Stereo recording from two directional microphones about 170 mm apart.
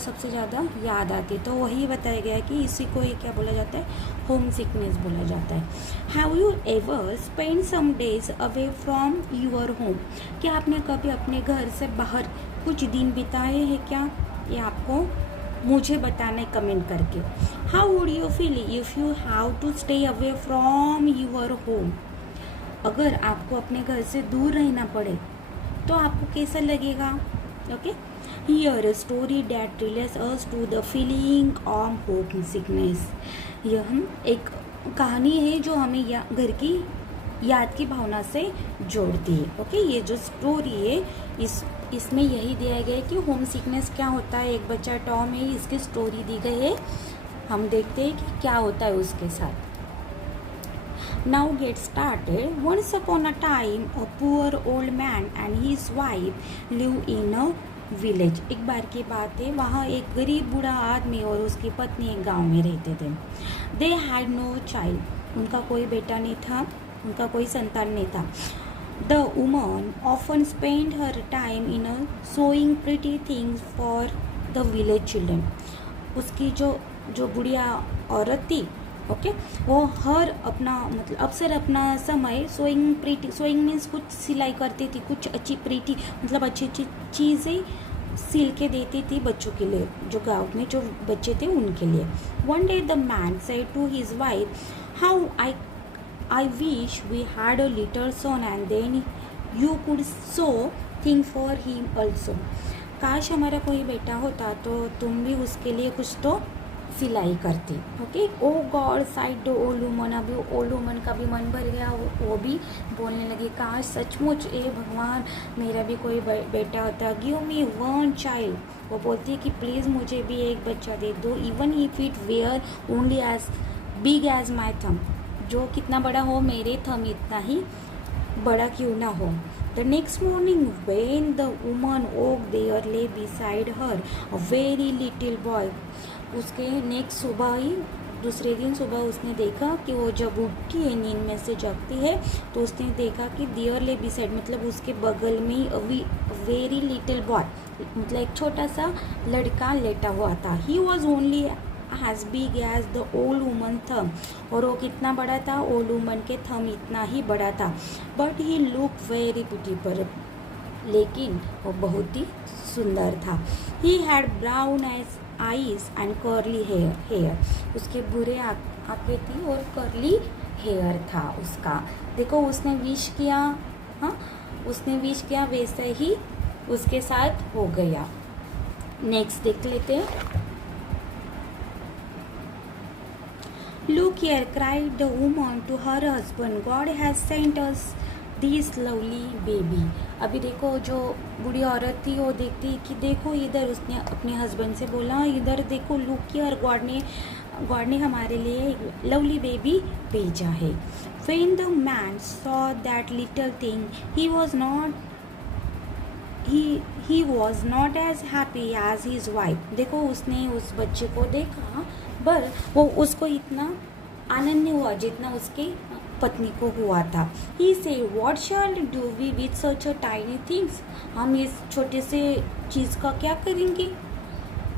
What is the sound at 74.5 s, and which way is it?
Speech, 35° left (ahead or behind).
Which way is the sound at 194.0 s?
30° left (ahead or behind).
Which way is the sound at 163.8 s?
30° left (ahead or behind).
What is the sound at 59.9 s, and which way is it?
A woman's voice, 35° left (ahead or behind).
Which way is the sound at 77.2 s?
35° left (ahead or behind).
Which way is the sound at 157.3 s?
30° left (ahead or behind).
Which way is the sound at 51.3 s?
30° left (ahead or behind).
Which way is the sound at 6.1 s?
35° left (ahead or behind).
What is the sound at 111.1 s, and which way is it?
A woman's voice, 25° left (ahead or behind).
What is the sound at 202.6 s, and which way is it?
A woman's voice, 40° left (ahead or behind).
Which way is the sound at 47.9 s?
25° left (ahead or behind).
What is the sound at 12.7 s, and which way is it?
Speech, 35° left (ahead or behind).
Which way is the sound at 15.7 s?
35° left (ahead or behind).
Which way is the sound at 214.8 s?
35° left (ahead or behind).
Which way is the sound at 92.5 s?
40° left (ahead or behind).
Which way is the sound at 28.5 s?
35° left (ahead or behind).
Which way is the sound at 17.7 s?
35° left (ahead or behind).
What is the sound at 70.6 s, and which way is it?
Speech, 40° left (ahead or behind).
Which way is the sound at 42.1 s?
30° left (ahead or behind).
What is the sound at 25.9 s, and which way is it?
A woman's voice, 45° left (ahead or behind).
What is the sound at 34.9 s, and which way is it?
A woman's voice, 45° left (ahead or behind).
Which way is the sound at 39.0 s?
40° left (ahead or behind).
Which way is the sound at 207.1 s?
40° left (ahead or behind).